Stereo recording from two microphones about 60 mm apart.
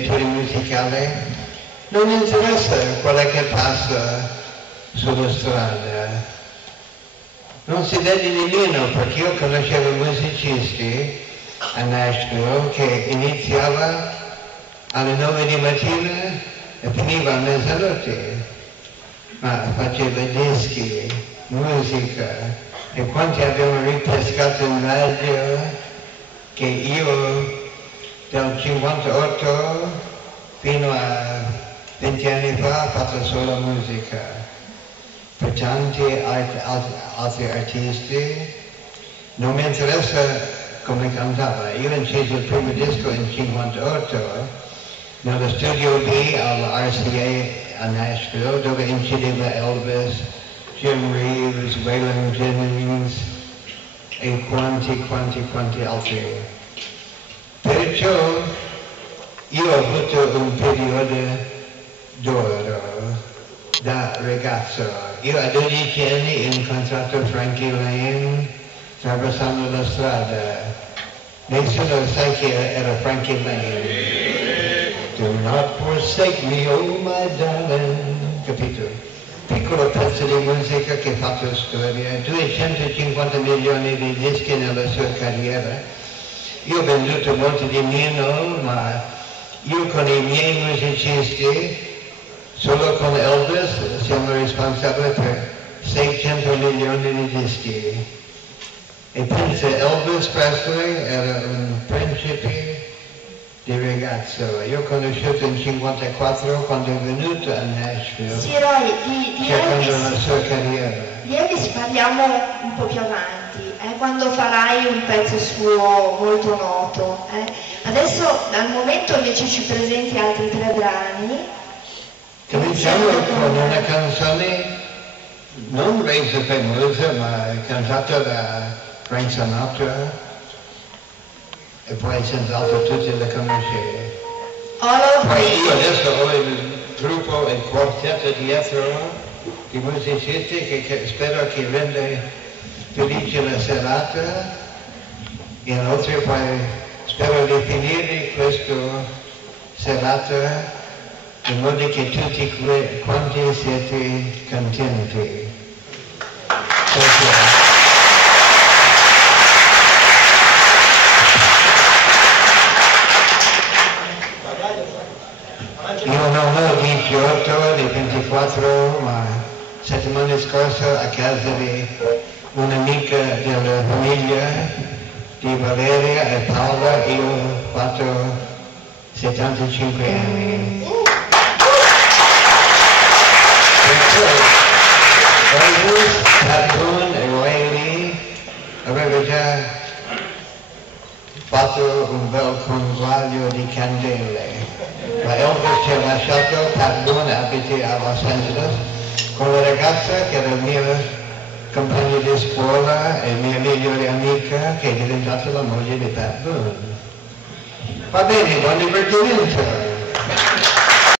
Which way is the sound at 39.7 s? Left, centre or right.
Left.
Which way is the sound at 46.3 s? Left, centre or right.
Left.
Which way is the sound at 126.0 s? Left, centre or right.
Left.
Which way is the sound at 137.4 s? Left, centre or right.
Left.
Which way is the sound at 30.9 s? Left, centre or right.
Left.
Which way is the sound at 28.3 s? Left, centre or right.
Left.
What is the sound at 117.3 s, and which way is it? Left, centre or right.
A woman's voice, left.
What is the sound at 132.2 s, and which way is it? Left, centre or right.
A man's voice, left.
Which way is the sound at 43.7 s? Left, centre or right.
Left.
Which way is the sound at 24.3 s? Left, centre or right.
Left.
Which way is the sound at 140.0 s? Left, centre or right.
Left.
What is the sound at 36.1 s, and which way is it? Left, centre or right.
A man's voice, left.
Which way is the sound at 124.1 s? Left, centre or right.
Left.